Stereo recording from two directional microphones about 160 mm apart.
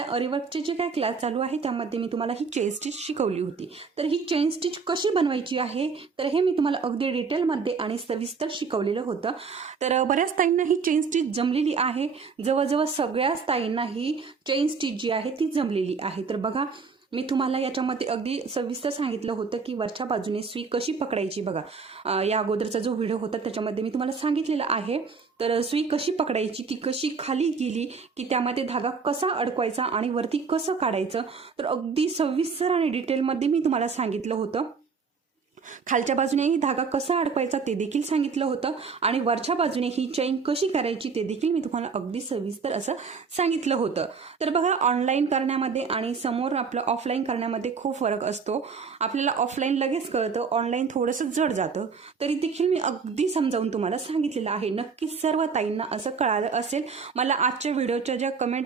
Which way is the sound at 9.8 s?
45° right (ahead or behind).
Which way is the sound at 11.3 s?
40° right (ahead or behind).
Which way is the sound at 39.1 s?
40° right (ahead or behind).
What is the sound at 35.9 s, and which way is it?
A woman's voice, 50° right (ahead or behind).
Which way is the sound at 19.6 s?
35° right (ahead or behind).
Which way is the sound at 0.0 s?
35° right (ahead or behind).